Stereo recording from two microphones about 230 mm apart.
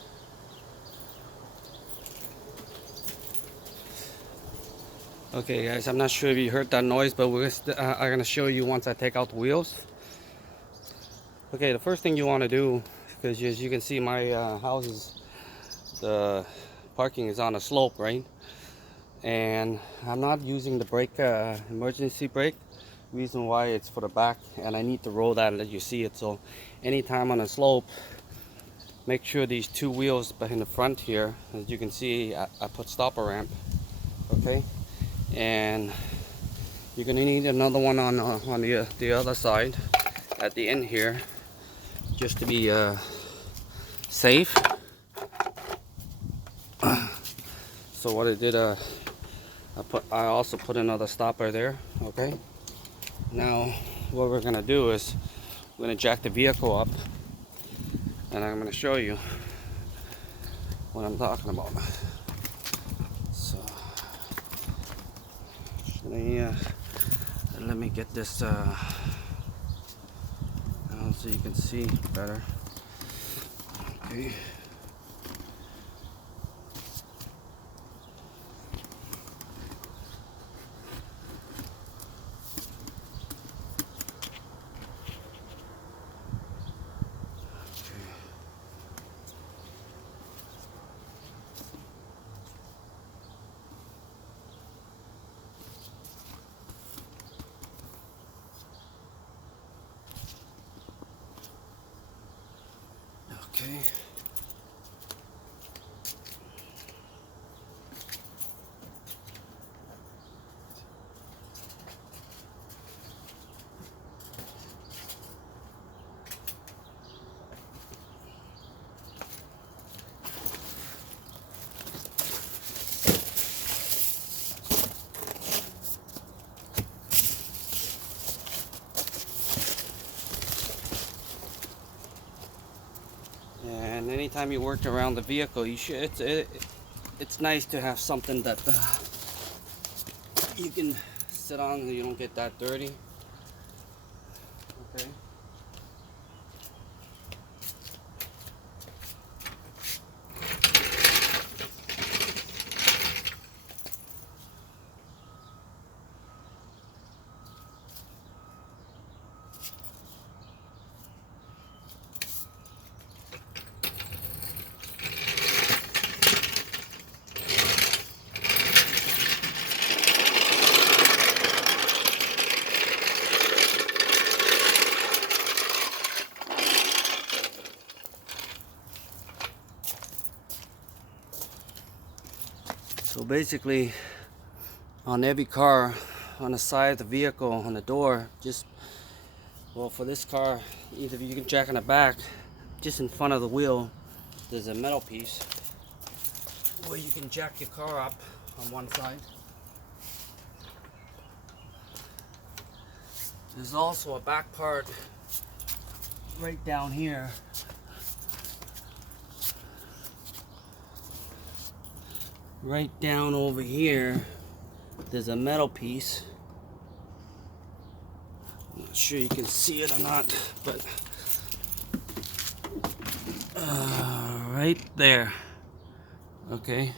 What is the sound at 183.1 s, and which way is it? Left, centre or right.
Speech, centre.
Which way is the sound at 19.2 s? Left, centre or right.
Centre.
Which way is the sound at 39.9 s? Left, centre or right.
Centre.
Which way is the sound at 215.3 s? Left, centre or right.
Right.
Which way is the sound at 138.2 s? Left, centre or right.
Right.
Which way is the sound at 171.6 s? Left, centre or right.
Centre.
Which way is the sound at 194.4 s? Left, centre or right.
Right.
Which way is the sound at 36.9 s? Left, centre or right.
Centre.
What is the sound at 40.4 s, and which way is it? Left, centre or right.
Speech, centre.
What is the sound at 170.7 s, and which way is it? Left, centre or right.
Sewing machine, centre.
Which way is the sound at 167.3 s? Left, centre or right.
Left.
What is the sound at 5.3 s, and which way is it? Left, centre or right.
Speech, centre.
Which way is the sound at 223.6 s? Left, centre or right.
Centre.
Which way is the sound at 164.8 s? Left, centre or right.
Left.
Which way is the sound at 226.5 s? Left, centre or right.
Centre.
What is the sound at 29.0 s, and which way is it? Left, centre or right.
Speech, centre.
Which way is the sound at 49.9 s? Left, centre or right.
Centre.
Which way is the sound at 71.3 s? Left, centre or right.
Centre.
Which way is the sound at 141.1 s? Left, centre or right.
Right.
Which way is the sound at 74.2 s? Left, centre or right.
Left.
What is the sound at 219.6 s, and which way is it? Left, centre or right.
Speech, centre.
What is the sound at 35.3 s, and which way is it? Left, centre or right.
Speech, centre.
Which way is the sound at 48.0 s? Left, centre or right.
Centre.